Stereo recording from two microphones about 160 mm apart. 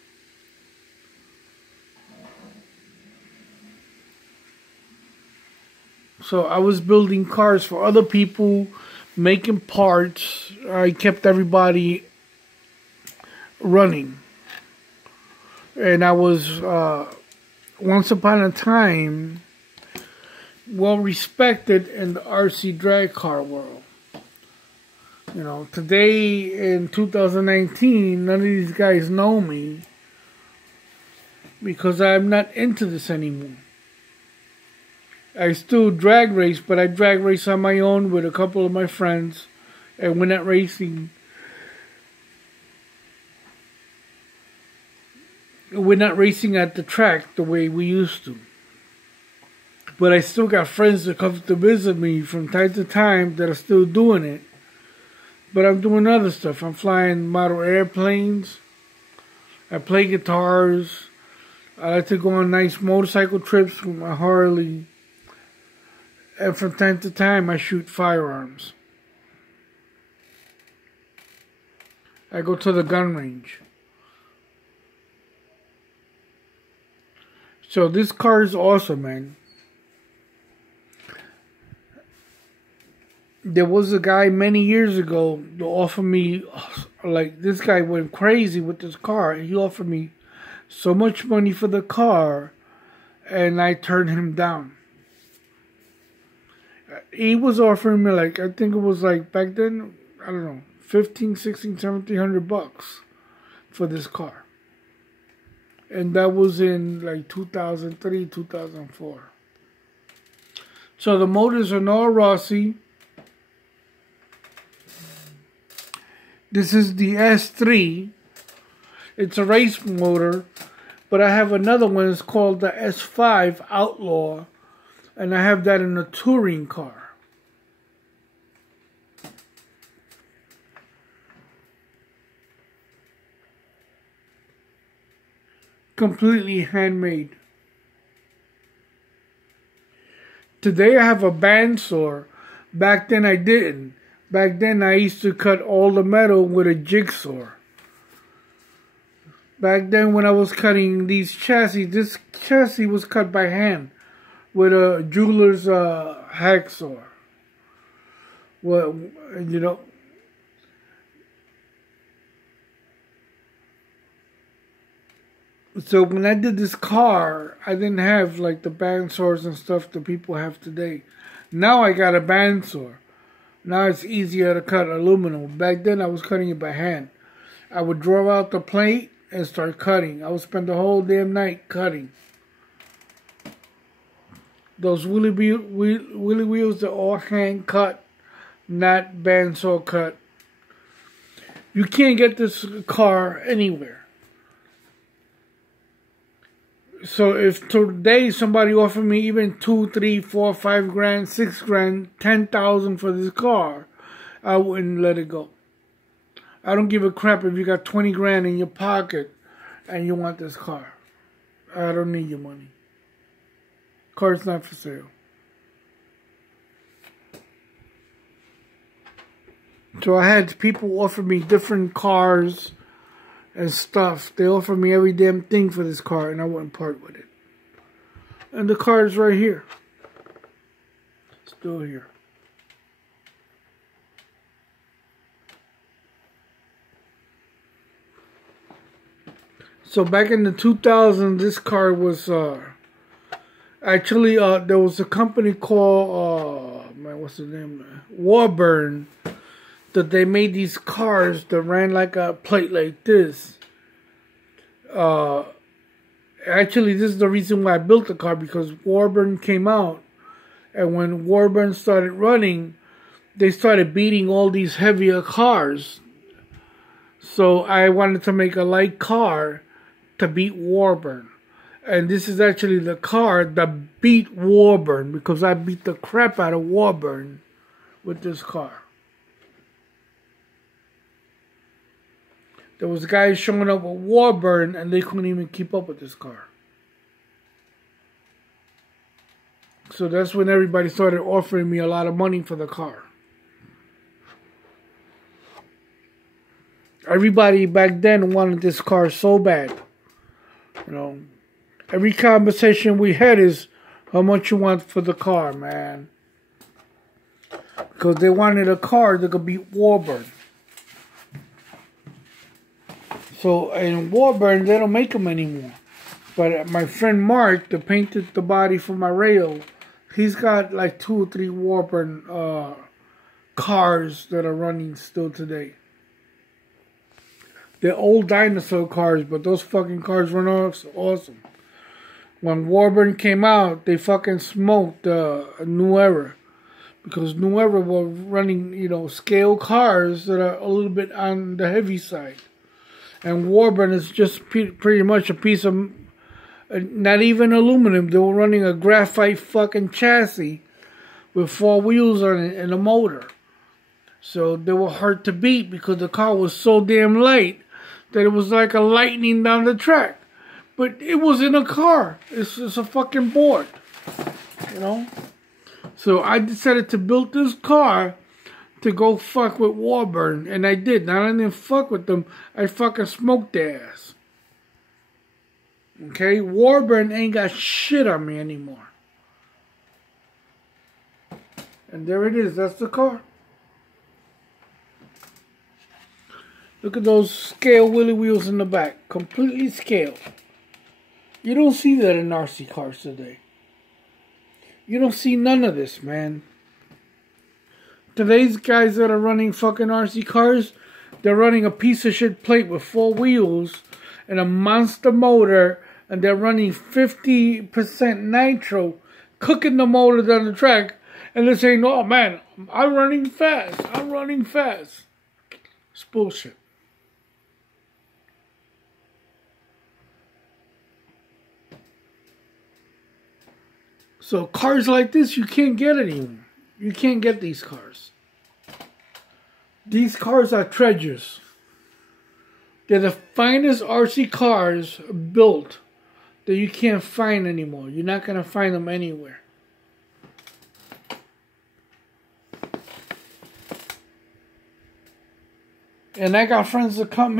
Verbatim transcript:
So I was building cars for other people, making parts. I kept everybody running. And I was, uh, once upon a time, well respected in the R C drag car world. You know, today in two thousand nineteen, none of these guys know me because I'm not into this anymore. I still drag race, but I drag race on my own with a couple of my friends, and we're not racing. We're not racing at the track the way we used to. But I still got friends that come to visit me from time to time that are still doing it. But I'm doing other stuff. I'm flying model airplanes. I play guitars. I like to go on nice motorcycle trips with my Harley. And from time to time, I shoot firearms. I go to the gun range. So this car is awesome, man. There was a guy many years ago that offered me, like, this guy went crazy with this car. He offered me so much money for the car, and I turned him down. He was offering me, like, I think it was like back then, I don't know, fifteen, sixteen, seventeen hundred bucks for this car. And that was in like two thousand three, two thousand four. So the motors are all Rossi. This is the S three. It's a race motor. But I have another one. It's called the S five Outlaw. And I have that in a touring car. Completely handmade. Today I have a bandsaw. Back then I didn't. Back then I used to cut all the metal with a jigsaw. Back then when I was cutting these chassis, this chassis was cut by hand with a jeweler's uh, hacksaw. Well, you know. So when I did this car, I didn't have like the bandsaws and stuff that people have today. Now I got a bandsaw. Now it's easier to cut aluminum. Back then I was cutting it by hand. I would draw out the plate and start cutting. I would spend the whole damn night cutting. Those wheelie, wheel, wheelie wheels are all hand cut, not bandsaw cut. You can't get this car anywhere. So if today somebody offered me even two, three, four, five grand, six grand, ten thousand for this car, I wouldn't let it go. I don't give a crap if you got twenty grand in your pocket and you want this car. I don't need your money. Car's not for sale. So I had people offer me different cars and stuff. They offer me every damn thing for this car, and I wouldn't part with it. And the car is right here. Still here. So back in the two thousands, this car was uh, actually uh, there was a company called uh, man, what's the name? Warburg, that they made these cars that ran like a plate like this. Uh, actually, this is the reason why I built the car, because Warburg came out, and when Warburg started running, they started beating all these heavier cars. So I wanted to make a light car to beat Warburg. And this is actually the car that beat Warburg, because I beat the crap out of Warburg with this car. There was guys showing up with Warburg and they couldn't even keep up with this car. So that's when everybody started offering me a lot of money for the car. Everybody back then wanted this car so bad. You know, every conversation we had is how much you want for the car, man. Because they wanted a car that could beat Warburg. So in Warburg, they don't make them anymore. But my friend Mark, that painted the body for my Rayo, he's got like two or three Warburg uh, cars that are running still today. They're old dinosaur cars, but those fucking cars run awesome. When Warburg came out, they fucking smoked uh, New Era. Because New Era were running, you know, scale cars that are a little bit on the heavy side. And Warburg is just pretty much a piece of, uh, not even aluminum. They were running a graphite fucking chassis with four wheels on it and a motor. So they were hard to beat because the car was so damn light that it was like a lightning down the track. But it was in a car. It's just a fucking board, you know? So I decided to build this car to go fuck with Warburg. And I did. Not only fuck with them, I fucking smoked their ass. Okay? Warburg ain't got shit on me anymore. And there it is. That's the car. Look at those scale wheelie wheels in the back. Completely scaled. You don't see that in R C cars today. You don't see none of this, man. Today's guys that are running fucking R C cars, they're running a piece of shit plate with four wheels and a monster motor, and they're running fifty percent nitro, cooking the motor down the track, and they're saying, oh man, I'm running fast, I'm running fast. It's bullshit. So cars like this, you can't get anymore. You can't get these cars. These cars are treasures. They're the finest R C cars built that you can't find anymore. You're not going to find them anywhere. And I got friends that come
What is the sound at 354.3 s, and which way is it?
Speech, 5° right (ahead or behind).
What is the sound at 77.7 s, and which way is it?
Speech, 10° right (ahead or behind).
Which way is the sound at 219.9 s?
30° right (ahead or behind).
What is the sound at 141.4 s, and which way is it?
Speech, 10° right (ahead or behind).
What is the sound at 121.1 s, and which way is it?
Speech, 5° left (ahead or behind).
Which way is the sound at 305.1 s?
10° left (ahead or behind).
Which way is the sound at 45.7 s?
5° right (ahead or behind).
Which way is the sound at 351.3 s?
10° right (ahead or behind).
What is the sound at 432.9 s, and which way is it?
Speech, 5° left (ahead or behind).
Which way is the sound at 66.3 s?
15° right (ahead or behind).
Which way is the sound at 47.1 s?
10° right (ahead or behind).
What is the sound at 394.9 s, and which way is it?
Speech, 5° left (ahead or behind).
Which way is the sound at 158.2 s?
20° right (ahead or behind).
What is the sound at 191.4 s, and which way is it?
Speech, 10° right (ahead or behind).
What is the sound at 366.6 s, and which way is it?
Speech, 10° right (ahead or behind).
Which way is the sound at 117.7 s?
15° right (ahead or behind).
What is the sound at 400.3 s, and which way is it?
Speech, centre (ahead or behind).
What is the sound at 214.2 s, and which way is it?
Speech, 15° right (ahead or behind).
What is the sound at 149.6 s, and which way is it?
Speech, 20° right (ahead or behind).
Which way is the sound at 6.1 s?
Centre (ahead or behind).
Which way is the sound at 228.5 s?
10° right (ahead or behind).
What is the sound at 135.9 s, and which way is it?
Speech, 15° right (ahead or behind).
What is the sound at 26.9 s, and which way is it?
Speech, 10° right (ahead or behind).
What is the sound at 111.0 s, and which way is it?
Speech, 5° right (ahead or behind).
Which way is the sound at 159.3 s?
15° right (ahead or behind).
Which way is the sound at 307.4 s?
20° left (ahead or behind).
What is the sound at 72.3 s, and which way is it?
Speech, centre (ahead or behind).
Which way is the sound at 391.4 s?
10° left (ahead or behind).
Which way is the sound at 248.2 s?
10° right (ahead or behind).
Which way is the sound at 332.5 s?
5° right (ahead or behind).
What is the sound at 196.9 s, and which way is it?
Speech, 10° left (ahead or behind).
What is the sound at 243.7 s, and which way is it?
Speech, 5° right (ahead or behind).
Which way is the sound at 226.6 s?
25° right (ahead or behind).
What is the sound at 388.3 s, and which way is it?
Speech, 5° left (ahead or behind).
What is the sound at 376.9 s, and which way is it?
Speech, 5° right (ahead or behind).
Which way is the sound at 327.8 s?
15° right (ahead or behind).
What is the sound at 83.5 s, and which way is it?
Speech, 15° right (ahead or behind).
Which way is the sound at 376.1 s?
5° right (ahead or behind).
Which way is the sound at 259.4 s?
15° right (ahead or behind).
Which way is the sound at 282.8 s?
10° right (ahead or behind).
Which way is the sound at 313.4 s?
10° left (ahead or behind).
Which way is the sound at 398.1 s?
5° left (ahead or behind).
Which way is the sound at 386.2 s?
5° left (ahead or behind).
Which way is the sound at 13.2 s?
Centre (ahead or behind).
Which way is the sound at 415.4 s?
5° right (ahead or behind).